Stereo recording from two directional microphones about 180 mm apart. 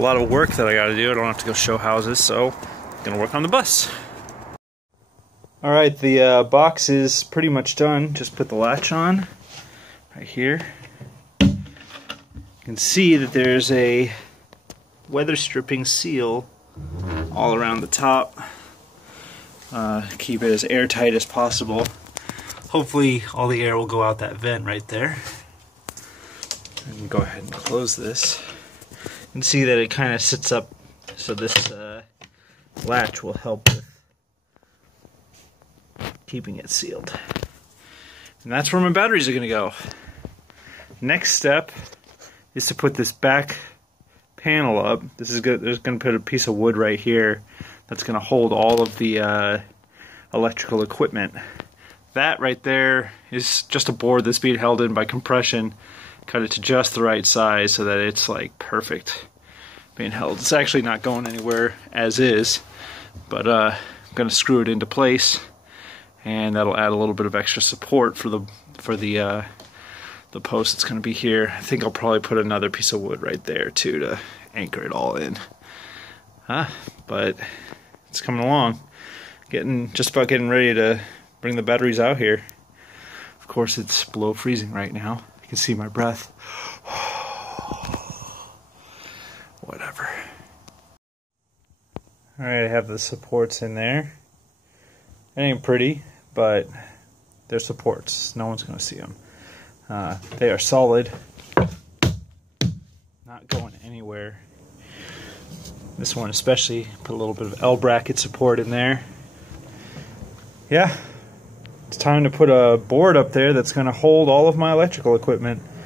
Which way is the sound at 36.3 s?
10° right (ahead or behind).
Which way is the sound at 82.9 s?
5° right (ahead or behind).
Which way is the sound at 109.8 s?
10° right (ahead or behind).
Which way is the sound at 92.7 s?
15° right (ahead or behind).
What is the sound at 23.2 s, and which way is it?
Speech, centre (ahead or behind).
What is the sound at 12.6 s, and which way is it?
Speech, centre (ahead or behind).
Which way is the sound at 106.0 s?
5° right (ahead or behind).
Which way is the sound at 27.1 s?
5° right (ahead or behind).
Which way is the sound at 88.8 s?
30° right (ahead or behind).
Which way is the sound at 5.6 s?
20° right (ahead or behind).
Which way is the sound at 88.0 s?
55° right (ahead or behind).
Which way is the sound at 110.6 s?
15° right (ahead or behind).